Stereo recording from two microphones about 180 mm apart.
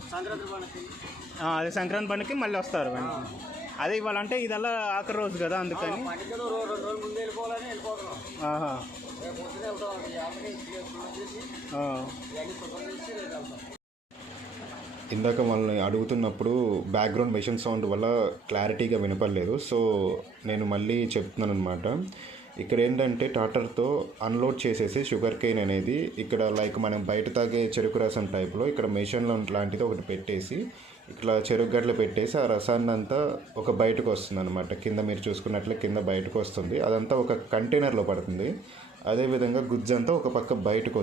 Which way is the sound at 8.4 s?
5° left (ahead or behind).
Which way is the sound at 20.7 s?
35° right (ahead or behind).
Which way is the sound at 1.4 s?
Centre (ahead or behind).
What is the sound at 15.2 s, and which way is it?
Speech, 35° right (ahead or behind).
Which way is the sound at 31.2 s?
35° right (ahead or behind).